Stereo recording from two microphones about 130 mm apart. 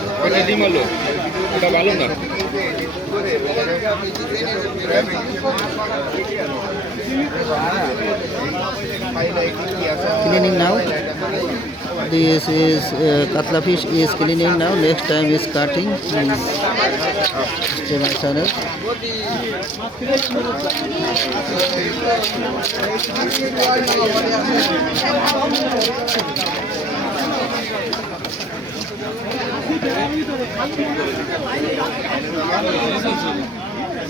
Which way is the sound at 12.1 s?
45° left (ahead or behind).